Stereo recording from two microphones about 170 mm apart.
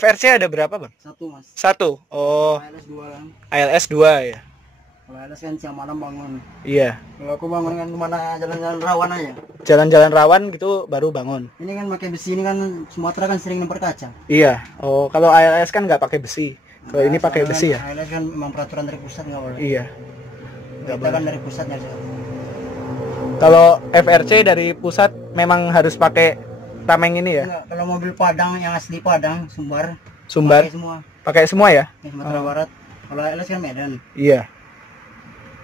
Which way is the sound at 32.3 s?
25° left (ahead or behind).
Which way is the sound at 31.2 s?
15° left (ahead or behind).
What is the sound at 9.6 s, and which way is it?
Speech, 20° left (ahead or behind).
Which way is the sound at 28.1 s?
65° left (ahead or behind).